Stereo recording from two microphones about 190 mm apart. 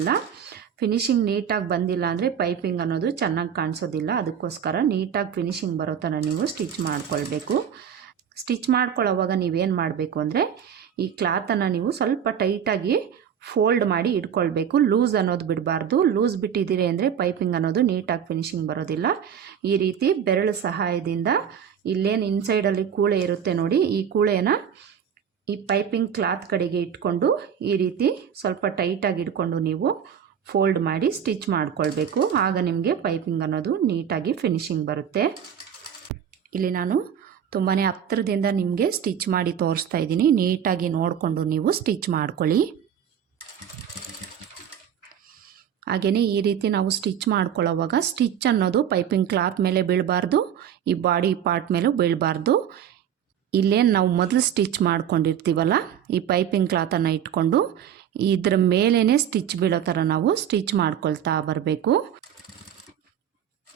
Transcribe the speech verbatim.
Finishing ನೀಟಾಗಿ ಬಂದಿಲ್ಲ ಅಂದರೆ ಪೈಪಿಂಗ್ ಅನ್ನೋದು ಚೆನ್ನಾಗಿ ಕಾಣಿಸೋದಿಲ್ಲ. ಅದಕ್ಕೋಸ್ಕರ ನೀಟಾಗಿ ಫಿನಿಶಿಂಗ್ ಬರೋ ಥರ ನೀವು ಸ್ಟಿಚ್ ಮಾಡ್ಕೊಳ್ಬೇಕು. ಸ್ಟಿಚ್ ಮಾಡ್ಕೊಳ್ಳೋವಾಗ ನೀವೇನು ಮಾಡಬೇಕು ಅಂದರೆ ಈ ಕ್ಲಾತನ್ನು ನೀವು ಸ್ವಲ್ಪ ಟೈಟಾಗಿ ಫೋಲ್ಡ್ ಮಾಡಿ ಇಟ್ಕೊಳ್ಬೇಕು. ಲೂಸ್ ಅನ್ನೋದು ಬಿಡಬಾರ್ದು. ಲೂಸ್ ಬಿಟ್ಟಿದ್ದೀರಿ ಅಂದರೆ ಪೈಪಿಂಗ್ ಅನ್ನೋದು ನೀಟಾಗಿ ಫಿನಿಶಿಂಗ್ ಬರೋದಿಲ್ಲ. ಈ ರೀತಿ ಬೆರಳು ಸಹಾಯದಿಂದ ಇಲ್ಲೇನು ಇನ್ಸೈಡಲ್ಲಿ ಕೂಳೆ ಇರುತ್ತೆ ನೋಡಿ, ಈ ಕೂಳೆನ ಈ ಪೈಪಿಂಗ್ ಕ್ಲಾತ್ ಕಡೆಗೆ ಇಟ್ಕೊಂಡು ಈ ರೀತಿ ಸ್ವಲ್ಪ ಟೈಟಾಗಿ ಇಟ್ಕೊಂಡು ನೀವು ಫೋಲ್ಡ್ ಮಾಡಿ ಸ್ಟಿಚ್ ಮಾಡ್ಕೊಳ್ಬೇಕು. ಆಗ ನಿಮಗೆ ಪೈಪಿಂಗ್ ಅನ್ನೋದು ನೀಟಾಗಿ ಫಿನಿಶಿಂಗ್ ಬರುತ್ತೆ. ಇಲ್ಲಿ ನಾನು ತುಂಬಾ ಹತ್ತಿರದಿಂದ ನಿಮಗೆ ಸ್ಟಿಚ್ ಮಾಡಿ ತೋರಿಸ್ತಾ ಇದ್ದೀನಿ. ನೀಟಾಗಿ ನೋಡಿಕೊಂಡು ನೀವು ಸ್ಟಿಚ್ ಮಾಡ್ಕೊಳ್ಳಿ. ಹಾಗೆಯೇ ಈ ರೀತಿ ನಾವು ಸ್ಟಿಚ್ ಮಾಡ್ಕೊಳ್ಳೋವಾಗ ಸ್ಟಿಚ್ ಅನ್ನೋದು ಪೈಪಿಂಗ್ ಕ್ಲಾತ್ ಮೇಲೆ ಬೀಳಬಾರ್ದು, ಈ ಬಾಡಿ ಪಾರ್ಟ್ ಮೇಲೂ ಬೀಳಬಾರ್ದು. ಇಲ್ಲೇನು ನಾವು ಮೊದಲು ಸ್ಟಿಚ್ ಮಾಡ್ಕೊಂಡಿರ್ತೀವಲ್ಲ, ಈ ಪೈಪಿಂಗ್ ಕ್ಲಾತನ್ನು ಇಟ್ಕೊಂಡು ಇದ್ರ ಮೇಲೇ ಸ್ಟಿಚ್ ಬೀಳೋ ಥರ ನಾವು ಸ್ಟಿಚ್ ಮಾಡ್ಕೊಳ್ತಾ ಬರಬೇಕು.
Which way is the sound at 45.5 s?
55° right (ahead or behind).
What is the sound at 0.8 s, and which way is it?
A woman's voice, 55° right (ahead or behind).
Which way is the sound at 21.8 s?
60° right (ahead or behind).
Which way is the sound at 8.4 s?
55° right (ahead or behind).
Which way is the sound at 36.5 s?
50° right (ahead or behind).